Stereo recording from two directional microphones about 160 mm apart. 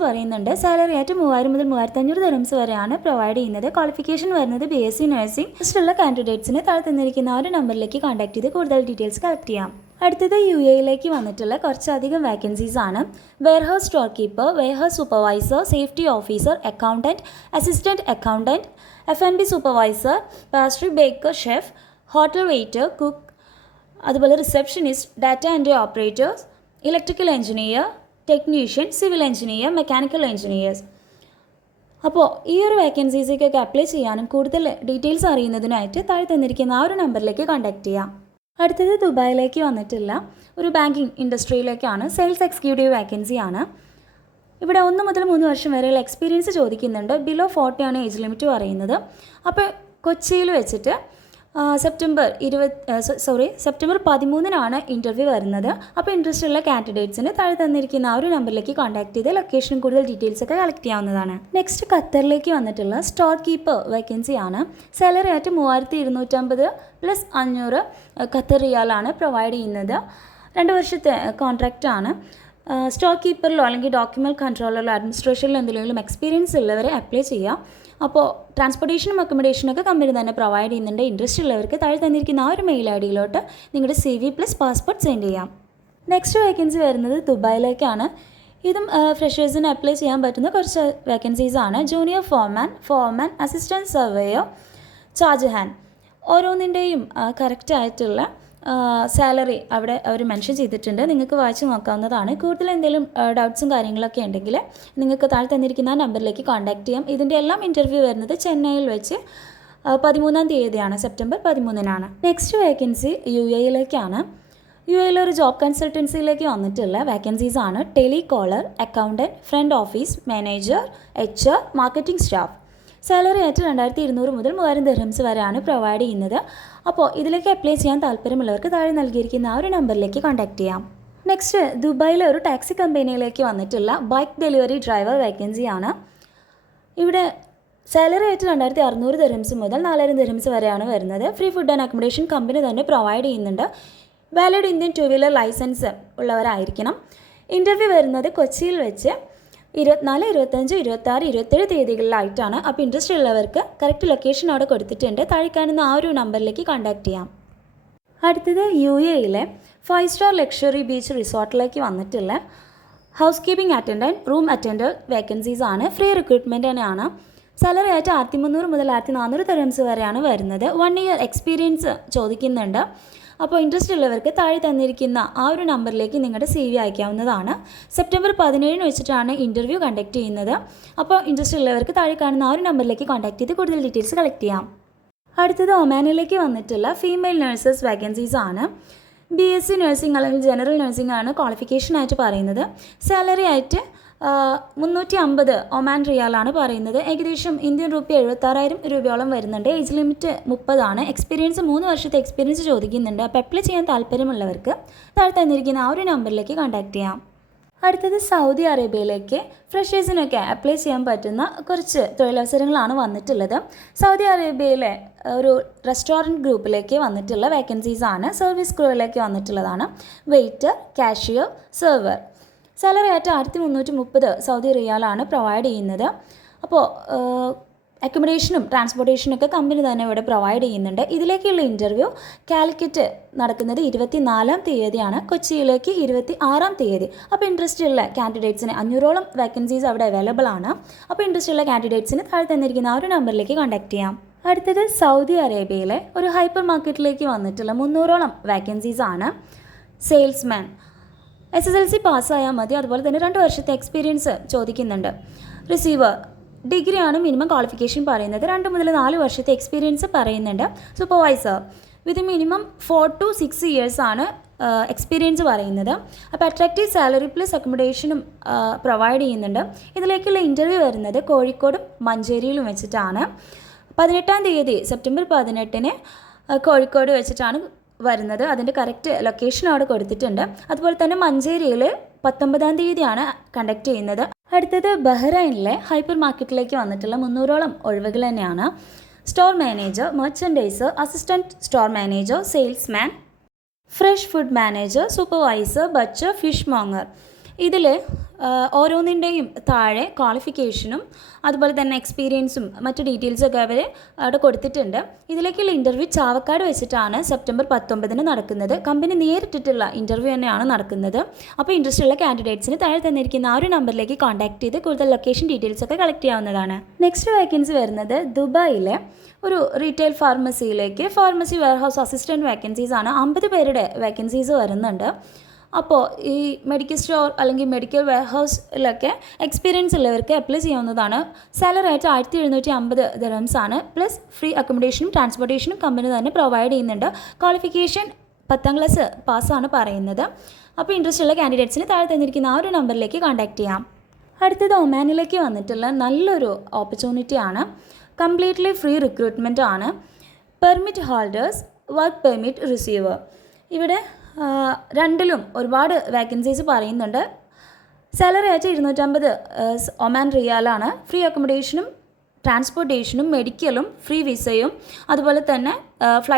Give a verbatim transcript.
പറയുന്നുണ്ട്. സാലറി ആയിട്ട് മൂവായിരം മുതൽ മൂവായിരത്തി അഞ്ഞൂറ് ദിർഹംസ് വരെയാണ് പ്രൊവൈഡ് ചെയ്യുന്നത്. ക്വാളിഫിക്കേഷൻ വരുന്നത് ബി എസ് സി നഴ്സിംഗ്. ഇഷ്ടമുള്ള കാൻഡിഡേറ്റ്സിന് താഴെ തന്നിരിക്കുന്ന ഒരു നമ്പറിലേക്ക് കോൺടാക്ട് ചെയ്ത് കൂടുതൽ ഡീറ്റെയിൽസ് കളക്ട് ചെയ്യാം. അടുത്തത് യു എയിലേക്ക് വന്നിട്ടുള്ള കുറച്ചധികം വേക്കൻസീസ് ആണ്. Warehouse store keeper, warehouse supervisor, safety officer, accountant, assistant accountant, F and B supervisor, pastry Baker, chef, hotel waiter, cook, അതുപോലെ receptionist, data entry operators, electrical engineer, technician, civil engineer, mechanical engineers. അപ്പോൾ ഈ ഒരു വേക്കൻസീസിലേക്കൊക്കെ apply ചെയ്യാനും കൂടുതൽ details അറിയുന്നതിനായിട്ട് താഴെ തന്നിരിക്കുന്ന ആ ഒരു നമ്പറിലേക്ക് കോൺടാക്ട് ചെയ്യാം. അടുത്തത് ദുബായിലേക്ക് വന്നിട്ടുള്ള ഒരു ബാങ്കിങ് ഇൻഡസ്ട്രിയിലേക്കാണ്. സെയിൽസ് എക്സിക്യൂട്ടീവ് വേക്കൻസിയാണ്. ഇവിടെ ഒന്ന് മുതൽ മൂന്ന് വർഷം വരെയുള്ള എക്സ്പീരിയൻസ് ചോദിക്കുന്നുണ്ട്. ബിലോ ഫോർട്ടി ആണ് ഏജ് ലിമിറ്റ് പറയുന്നത്. അപ്പോൾ കൊച്ചിയിൽ വെച്ചിട്ട് സെപ്റ്റംബർ ഇരുപത് സോറി സെപ്റ്റംബർ പതിമൂന്നിനാണ് ഇൻ്റർവ്യൂ വരുന്നത്. അപ്പോൾ ഇൻട്രസ്റ്റ് ഉള്ള കാൻഡിഡേറ്റ്സിന് താഴെ തന്നിരിക്കുന്ന ആ ഒരു നമ്പറിലേക്ക് കോൺടാക്ട് ചെയ്ത് ലൊക്കേഷൻ കൂടുതൽ ഡീറ്റെയിൽസ് ഒക്കെ കളക്ട് ചെയ്യാവുന്നതാണ്. നെക്സ്റ്റ് ഖത്തറിലേക്ക് വന്നിട്ടുള്ള സ്റ്റോർ കീപ്പർ വേക്കൻസിയാണ്. സാലറി ആയിട്ട് മൂവായിരത്തി ഇരുന്നൂറ്റമ്പത് പ്ലസ് അഞ്ഞൂറ് ഖത്തർ റിയാലാണ് പ്രൊവൈഡ് ചെയ്യുന്നത്. രണ്ട് വർഷത്തെ കോൺട്രാക്റ്റാണ്. സ്റ്റോർ കീപ്പറിലോ അല്ലെങ്കിൽ ഡോക്യുമെൻറ്റ് കൺട്രോളറിലോ അഡ്മിനിസ്ട്രേഷനിലോ എന്തെങ്കിലും എക്സ്പീരിയൻസ് ഉള്ളവരെ അപ്ലൈ ചെയ്യാം. അപ്പോൾ ട്രാൻസ്പോർട്ടേഷനും അക്കോമഡേഷനൊക്കെ കമ്പനി തന്നെ പ്രൊവൈഡ് ചെയ്യുന്നുണ്ട്. ഇൻട്രസ്റ്റ് ഉള്ളവർക്ക് താഴെ തന്നിരിക്കുന്ന ആ ഒരു മെയിൽ ഐ ഡിയിലോട്ട് നിങ്ങളുടെ C V plus passport send ചെയ്യാം. നെക്സ്റ്റ് വേക്കൻസി വരുന്നത് ദുബായിലേക്കാണ്. ഇതും ഫ്രഷേഴ്സിന് അപ്ലൈ ചെയ്യാൻ പറ്റുന്ന കുറച്ച് വേക്കൻസീസാണ്. ജൂനിയർ ഫോർമാൻ, ഫോർമാൻ, അസിസ്റ്റൻറ്റ് സർവേയർ, ചാർജ് ഹാൻഡ്. ഓരോന്നിൻ്റെയും കറക്റ്റായിട്ടുള്ള സാലറി അവിടെ അവർ മെൻഷൻ ചെയ്തിട്ടുണ്ട്. നിങ്ങൾക്ക് വായിച്ച് നോക്കാവുന്നതാണ്. കൂടുതൽ എന്തെങ്കിലും ഡൗട്ട്സും കാര്യങ്ങളൊക്കെ ഉണ്ടെങ്കിൽ നിങ്ങൾക്ക് താഴെ തന്നിരിക്കുന്ന നമ്പറിലേക്ക് കോൺടാക്ട് ചെയ്യാം. ഇതിൻ്റെ എല്ലാം ഇൻ്റർവ്യൂ വരുന്നത് ചെന്നൈയിൽ വെച്ച് പതിമൂന്നാം തീയതിയാണ്, September പതിമൂന്നിനാണ്. Next vacancy U എയിലേക്കാണ്. U എയിലൊരു job കൺസൾട്ടൻസിയിലേക്ക് വന്നിട്ടുള്ള വേക്കൻസീസാണ്. Telecaller, accountant, front office manager, H R, marketing staff. Salary ആയിട്ട് രണ്ടായിരത്തി ഇരുന്നൂറ് മുതൽ മൂവായിരം ദിർഹംസ് വരെയാണ് പ്രൊവൈഡ് ചെയ്യുന്നത്. അപ്പോൾ ഇതിലേക്ക് അപ്ലൈ ചെയ്യാൻ താല്പര്യമുള്ളവർക്ക് താഴെ നൽകിയിരിക്കുന്ന ആ ഒരു നമ്പറിലേക്ക് കോൺടാക്ട് ചെയ്യാം. നെക്സ്റ്റ് ദുബായിലെ ഒരു ടാക്സി കമ്പനിയിലേക്ക് വന്നിട്ടുള്ള ബൈക്ക് ഡെലിവറി ഡ്രൈവർ വേക്കൻസിയാണ്. ഇവിടെ സാലറി ആയിട്ട് രണ്ടായിരത്തി അറുന്നൂറ് ദിർഹംസ് മുതൽ നാലായിരം ദിർഹംസ് വരെയാണ് വരുന്നത്. Free food and accommodation company തന്നെ പ്രൊവൈഡ് ചെയ്യുന്നുണ്ട്. Valid Indian two wheeler licence ഉള്ളവരായിരിക്കണം. Interview വരുന്നത് കൊച്ചിയിൽ വെച്ച് ഇരുപത്തിനാല്, ഇരുപത്തഞ്ച്, ഇരുപത്താറ്, ഇരുപത്തേഴ് തീയതികളിലായിട്ടാണ്. അപ്പോൾ ഇൻട്രസ്റ്റ് ഉള്ളവർക്ക് കറക്റ്റ് ലൊക്കേഷൻ അവിടെ കൊടുത്തിട്ടുണ്ട്. താഴെ കാണുന്ന ആ ഒരു നമ്പറിലേക്ക് കോൺടാക്ട് ചെയ്യാം. അടുത്തത് യു എയിലെ ഫൈവ് സ്റ്റാർ ലക്ഷറി ബീച്ച് റിസോർട്ടിലേക്ക് വന്നിട്ടുള്ള house keeping attendant, room attender വേക്കൻസീസാണ്. Free recruitment തന്നെയാണ്. സാലറി ആയിട്ട് ആയിരത്തി മുന്നൂറ് മുതൽ ആയിരത്തി നാനൂറ് ദിർഹംസ് വരെയാണ് വരുന്നത്. വൺ ഇയർ എക്സ്പീരിയൻസ് ചോദിക്കുന്നുണ്ട്. അപ്പോൾ ഇൻട്രസ്റ്റ് ഉള്ളവർക്ക് താഴെ തന്നിരിക്കുന്ന ആ ഒരു നമ്പറിലേക്ക് നിങ്ങളുടെ സി വി അയക്കാവുന്നതാണ്. സെപ്റ്റംബർ പതിനേഴിന് വെച്ചിട്ടാണ് ഇൻ്റർവ്യൂ കണ്ടക്ട് ചെയ്യുന്നത്. അപ്പോൾ ഇൻട്രസ്റ്റ് ഉള്ളവർക്ക് താഴെ കാണുന്ന ആ ഒരു നമ്പറിലേക്ക് കോൺടാക്ട് ചെയ്ത് കൂടുതൽ ഡീറ്റെയിൽസ് കളക്ട് ചെയ്യാം. അടുത്തത് ഒമാനിലേക്ക് വന്നിട്ടുള്ള ഫീമെയിൽ നഴ്സസ് വേക്കൻസീസ് ആണ്. ബി എസ് സി നഴ്സിംഗ് അല്ലെങ്കിൽ ജനറൽ നഴ്സിംഗ് ആണ് ക്വാളിഫിക്കേഷൻ ആയിട്ട് പറയുന്നത്. സാലറി ആയിട്ട് മുന്നൂറ്റി അമ്പത് ഒമാൻ റിയാലാണ് പറയുന്നത്. ഏകദേശം ഇന്ത്യൻ റുപ്പി എഴുപത്താറായിരം രൂപയോളം വരുന്നുണ്ട്. ഏജ് ലിമിറ്റ് മുപ്പതാണ്. എക്സ്പീരിയൻസ് മൂന്ന് വർഷത്തെ എക്സ്പീരിയൻസ് ചോദിക്കുന്നുണ്ട്. അപ്പോൾ അപ്ലൈ ചെയ്യാൻ താല്പര്യമുള്ളവർക്ക് താഴെ തന്നിരിക്കുന്ന ആ ഒരു നമ്പറിലേക്ക് കോൺടാക്റ്റ് ചെയ്യാം. അടുത്തത് സൗദി അറേബ്യയിലേക്ക് ഫ്രഷേഴ്സിനൊക്കെ അപ്ലൈ ചെയ്യാൻ പറ്റുന്ന കുറച്ച് തൊഴിലവസരങ്ങളാണ് വന്നിട്ടുള്ളത്. സൗദി അറേബ്യയിലെ ഒരു റെസ്റ്റോറൻറ്റ് ഗ്രൂപ്പിലേക്ക് വന്നിട്ടുള്ള വേക്കൻസീസാണ്. സർവീസ് ക്രൂവിലേക്ക് വന്നിട്ടുള്ളതാണ്. Waiter, cashier, server. സാലറി ആയിട്ട് ആയിരത്തി മുന്നൂറ്റി മുപ്പത് സൗദി റിയാലാണ് പ്രൊവൈഡ് ചെയ്യുന്നത്. അപ്പോൾ അക്കോമഡേഷനും ട്രാൻസ്പോർട്ടേഷനും ഒക്കെ കമ്പനി തന്നെ ഇവിടെ പ്രൊവൈഡ് ചെയ്യുന്നുണ്ട്. ഇതിലേക്കുള്ള ഇൻ്റർവ്യൂ കാലിക്കറ്റ് നടക്കുന്നത് ഇരുപത്തി നാലാം തീയതിയാണ്, കൊച്ചിയിലേക്ക് ഇരുപത്തി ആറാം തീയതി. അപ്പോൾ ഇൻട്രസ്റ്റ് ഉള്ള കാൻഡിഡേറ്റ്സിന് അഞ്ഞൂറോളം വേക്കൻസീസ് അവിടെ അവൈലബിൾ ആണ്. അപ്പോൾ ഇൻട്രസ്റ്റ് ഉള്ള കാൻഡിഡേറ്റ്സിന് താഴെ തന്നിരിക്കുന്ന ആ ഒരു നമ്പറിലേക്ക് കോൺടാക്ട് ചെയ്യാം. അടുത്തത് സൗദി അറേബ്യയിലെ ഒരു ഹൈപ്പർ മാർക്കറ്റിലേക്ക് വന്നിട്ടുള്ള മുന്നൂറോളം വേക്കൻസീസ് ആണ്. Salesman, S S L C പാസ്സായാൽ മതി. അതുപോലെ തന്നെ രണ്ട് വർഷത്തെ എക്സ്പീരിയൻസ് ചോദിക്കുന്നുണ്ട്. റിസീവർ, ഡിഗ്രിയാണ് മിനിമം ക്വാളിഫിക്കേഷൻ പറയുന്നത്. രണ്ട് മുതൽ നാല് വർഷത്തെ എക്സ്പീരിയൻസ് പറയുന്നുണ്ട്. Supervisor with minimum four to six ഇയേഴ്സാണ് experience പറയുന്നത്. അപ്പോൾ അട്രാക്റ്റീവ് സാലറി പ്ലസ് അക്കോമഡേഷനും പ്രൊവൈഡ് ചെയ്യുന്നുണ്ട്. ഇതിലേക്കുള്ള ഇൻ്റർവ്യൂ വരുന്നത് കോഴിക്കോടും മഞ്ചേരിയിലും വെച്ചിട്ടാണ്. പതിനെട്ടാം തീയതി സെപ്റ്റംബർ പതിനെട്ടിന് കോഴിക്കോട് വെച്ചിട്ടാണ് വരുന്നത്. അതിൻ്റെ കറക്റ്റ് ലൊക്കേഷൻ അവിടെ കൊടുത്തിട്ടുണ്ട്. അതുപോലെ തന്നെ മഞ്ചേരിയിൽ പത്തൊമ്പതാം തീയതിയാണ് കണ്ടക്ട് ചെയ്യുന്നത്. അടുത്തത് ബഹ്റൈനിലെ ഹൈപ്പർ മാർക്കറ്റിലേക്ക് വന്നിട്ടുള്ള മുന്നൂറോളം ഒഴിവുകൾ തന്നെയാണ്. Store manager, merchandiser, assistant store manager, salesman, fresh food manager, supervisor, butcher, fish monger. ഇതിൽ ഓരോന്നിൻ്റെയും താഴെ ക്വാളിഫിക്കേഷനും അതുപോലെ തന്നെ എക്സ്പീരിയൻസും മറ്റു ഡീറ്റെയിൽസൊക്കെ അവർ അവിടെ കൊടുത്തിട്ടുണ്ട്. ഇതിലേക്കുള്ള ഇൻ്റർവ്യൂ ചാവക്കാട് വെച്ചിട്ടാണ് സെപ്റ്റംബർ പത്തൊമ്പതിന് നടക്കുന്നത്. കമ്പനി നേരിട്ടിട്ടുള്ള ഇൻ്റർവ്യൂ തന്നെയാണ് നടക്കുന്നത്. അപ്പോൾ ഇൻട്രസ്റ്റ് ഉള്ള കാൻഡിഡേറ്റ്സിന് താഴെ തന്നിരിക്കുന്ന ആ ഒരു നമ്പറിലേക്ക് കോൺടാക്ട് ചെയ്ത് കൂടുതൽ ലൊക്കേഷൻ ഡീറ്റെയിൽസൊക്കെ കളക്ട് ചെയ്യാവുന്നതാണ്. നെക്സ്റ്റ് വേക്കൻസി വരുന്നത് ദുബായിലെ ഒരു റീറ്റെയിൽ ഫാർമസിയിലേക്ക് ഫാർമസി വെയർഹൗസ് അസിസ്റ്റൻറ്റ് വേക്കൻസീസാണ്. അമ്പത് പേരുടെ വേക്കൻസീസ് വരുന്നുണ്ട്. അപ്പോൾ ഈ മെഡിക്കൽ സ്റ്റോർ അല്ലെങ്കിൽ മെഡിക്കൽ വെയർഹൗസിലൊക്കെ എക്സ്പീരിയൻസ് ഉള്ളവർക്ക് അപ്ലൈ ചെയ്യാവുന്നതാണ്. സാലറി ആയിട്ട് ആയിരത്തി എഴുന്നൂറ്റി അമ്പത് ദിർഹംസ് ആണ്. പ്ലസ് ഫ്രീ അക്കോമഡേഷനും ട്രാൻസ്പോർട്ടേഷനും കമ്പനി തന്നെ പ്രൊവൈഡ് ചെയ്യുന്നുണ്ട്. ക്വാളിഫിക്കേഷൻ പത്താം ക്ലാസ് പാസ്സാണ് പറയുന്നത്. അപ്പോൾ ഇൻട്രസ്റ്റ് ഉള്ള കാൻഡിഡേറ്റ്സിന് താഴെ തന്നിരിക്കുന്ന ആ ഒരു നമ്പറിലേക്ക് കോൺടാക്ട് ചെയ്യാം. അടുത്തത് ഒമാനിലേക്ക് വന്നിട്ടുള്ള നല്ലൊരു ഓപ്പർച്യൂണിറ്റിയാണ്. കംപ്ലീറ്റ്ലി ഫ്രീ റിക്രൂട്ട്മെൻ്റ് ആണ്. Permit holders, work permit receiver. ഇവിടെ രണ്ടിലും ഒരുപാട് വേക്കൻസീസ് പറയുന്നുണ്ട്. സാലറി ആയിട്ട് ഇരുന്നൂറ്റമ്പത് ഒമാൻ റിയാലാണ്. ഫ്രീ അക്കോമഡേഷനും ട്രാൻസ്പോർട്ടേഷനും മെഡിക്കലും ഫ്രീ വിസയും അതുപോലെ തന്നെ ഫ്ലൈറ്റ്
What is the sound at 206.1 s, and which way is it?
A woman's voice, 30° right (ahead or behind).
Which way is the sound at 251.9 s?
30° right (ahead or behind).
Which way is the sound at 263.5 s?
20° right (ahead or behind).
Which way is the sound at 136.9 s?
20° right (ahead or behind).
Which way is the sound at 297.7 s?
30° right (ahead or behind).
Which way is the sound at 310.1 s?
35° right (ahead or behind).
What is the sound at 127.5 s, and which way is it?
A woman's voice, 25° right (ahead or behind).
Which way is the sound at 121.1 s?
20° right (ahead or behind).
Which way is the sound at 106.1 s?
25° right (ahead or behind).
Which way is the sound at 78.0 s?
35° right (ahead or behind).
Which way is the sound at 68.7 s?
25° right (ahead or behind).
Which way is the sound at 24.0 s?
35° right (ahead or behind).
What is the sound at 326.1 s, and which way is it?
A woman's voice, 20° right (ahead or behind).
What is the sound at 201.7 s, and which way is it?
A woman's voice, 35° right (ahead or behind).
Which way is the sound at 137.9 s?
15° right (ahead or behind).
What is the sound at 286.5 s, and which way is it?
A woman's voice, 15° right (ahead or behind).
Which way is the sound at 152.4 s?
35° right (ahead or behind).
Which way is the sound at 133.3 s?
25° right (ahead or behind).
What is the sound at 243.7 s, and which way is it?
A woman's voice, 15° right (ahead or behind).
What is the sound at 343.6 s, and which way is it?
A woman's voice, 15° right (ahead or behind).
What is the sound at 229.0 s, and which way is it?
A woman's voice, 30° right (ahead or behind).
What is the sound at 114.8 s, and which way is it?
A woman's voice, 20° right (ahead or behind).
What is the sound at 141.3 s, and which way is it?
A woman's voice, 25° right (ahead or behind).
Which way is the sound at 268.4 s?
30° right (ahead or behind).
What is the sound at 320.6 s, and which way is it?
A woman's voice, 20° right (ahead or behind).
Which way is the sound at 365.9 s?
35° right (ahead or behind).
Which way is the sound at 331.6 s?
20° right (ahead or behind).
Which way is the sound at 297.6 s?
40° right (ahead or behind).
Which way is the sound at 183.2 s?
20° right (ahead or behind).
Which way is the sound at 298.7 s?
45° right (ahead or behind).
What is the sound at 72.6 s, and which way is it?
A woman's voice, 5° right (ahead or behind).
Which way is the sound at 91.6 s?
35° right (ahead or behind).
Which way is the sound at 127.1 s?
15° right (ahead or behind).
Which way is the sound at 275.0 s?
35° right (ahead or behind).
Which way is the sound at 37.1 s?
15° right (ahead or behind).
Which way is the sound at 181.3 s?
25° right (ahead or behind).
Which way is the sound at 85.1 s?
15° right (ahead or behind).